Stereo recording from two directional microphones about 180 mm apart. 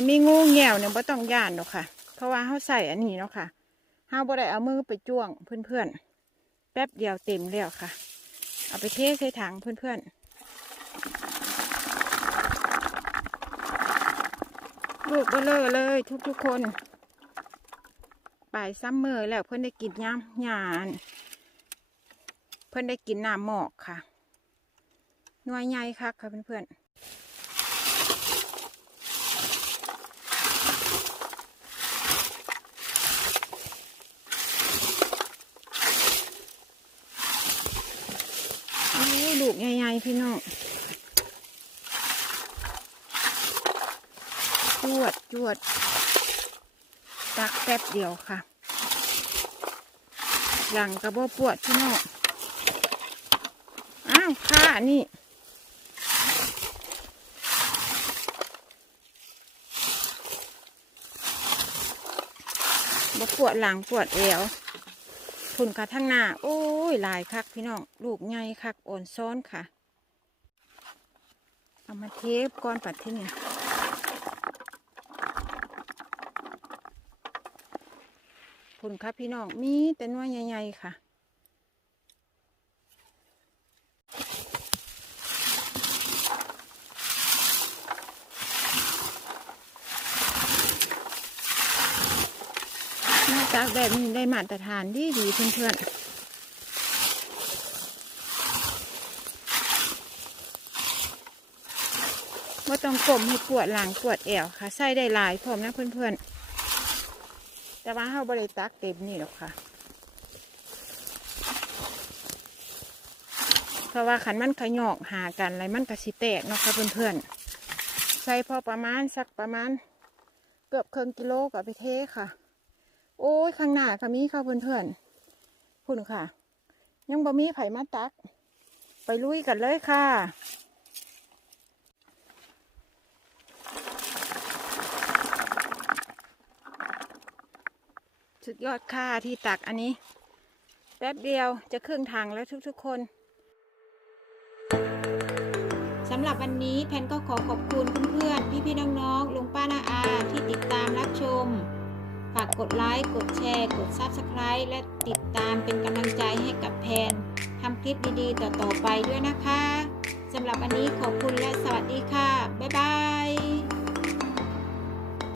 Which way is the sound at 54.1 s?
Centre (ahead or behind).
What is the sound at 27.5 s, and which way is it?
Crushing, 10° right (ahead or behind).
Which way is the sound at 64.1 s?
25° right (ahead or behind).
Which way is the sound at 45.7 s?
Centre (ahead or behind).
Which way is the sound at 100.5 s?
30° right (ahead or behind).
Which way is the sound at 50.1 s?
5° right (ahead or behind).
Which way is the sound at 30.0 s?
5° right (ahead or behind).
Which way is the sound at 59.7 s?
30° right (ahead or behind).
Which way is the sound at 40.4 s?
55° right (ahead or behind).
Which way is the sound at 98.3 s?
15° right (ahead or behind).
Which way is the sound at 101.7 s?
10° right (ahead or behind).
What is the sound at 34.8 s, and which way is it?
Breaking, 25° right (ahead or behind).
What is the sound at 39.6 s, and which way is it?
Snake, centre (ahead or behind).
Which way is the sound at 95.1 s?
25° right (ahead or behind).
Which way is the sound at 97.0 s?
30° right (ahead or behind).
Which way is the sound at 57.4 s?
5° right (ahead or behind).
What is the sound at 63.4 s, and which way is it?
Speech, centre (ahead or behind).